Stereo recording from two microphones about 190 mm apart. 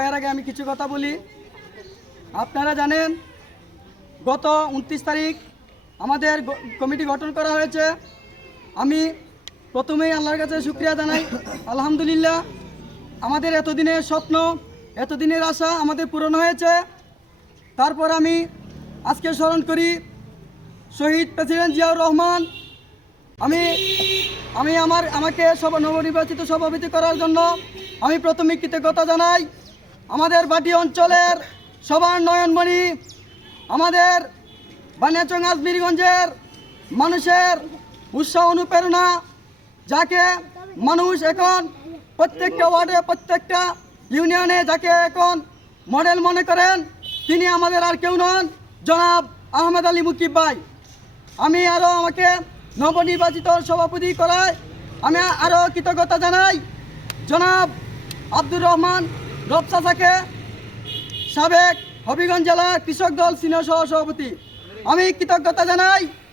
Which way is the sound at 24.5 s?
5° left (ahead or behind).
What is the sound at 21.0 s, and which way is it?
A man's voice, 10° left (ahead or behind).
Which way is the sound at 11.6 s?
5° left (ahead or behind).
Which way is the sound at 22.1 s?
10° left (ahead or behind).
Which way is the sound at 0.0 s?
10° left (ahead or behind).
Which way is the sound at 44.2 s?
10° left (ahead or behind).